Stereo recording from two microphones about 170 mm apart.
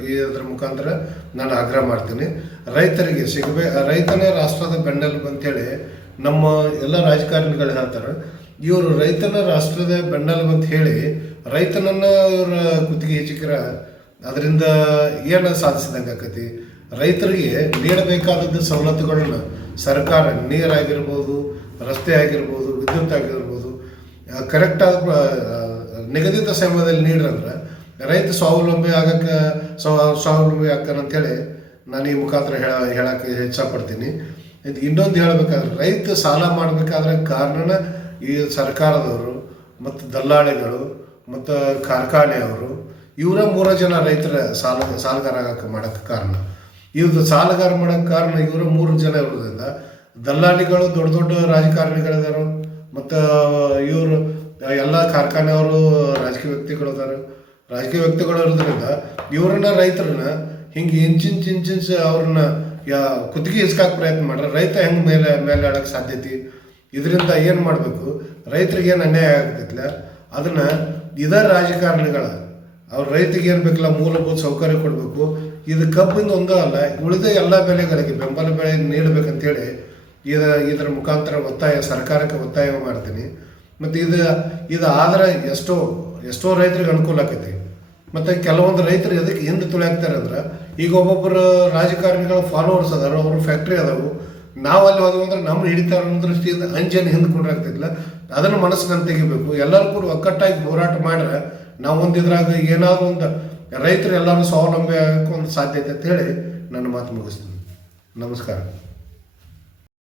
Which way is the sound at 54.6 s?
5° left (ahead or behind).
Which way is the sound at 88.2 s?
5° left (ahead or behind).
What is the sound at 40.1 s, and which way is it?
Mantra, centre (ahead or behind).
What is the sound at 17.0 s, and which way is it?
A man's voice, 5° left (ahead or behind).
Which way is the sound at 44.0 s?
5° left (ahead or behind).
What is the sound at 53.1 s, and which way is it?
Mantra, 5° left (ahead or behind).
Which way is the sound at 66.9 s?
5° left (ahead or behind).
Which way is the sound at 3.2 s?
5° left (ahead or behind).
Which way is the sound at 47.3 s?
5° left (ahead or behind).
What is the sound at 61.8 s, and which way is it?
A man's voice, 5° left (ahead or behind).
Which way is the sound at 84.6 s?
5° left (ahead or behind).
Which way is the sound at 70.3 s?
5° left (ahead or behind).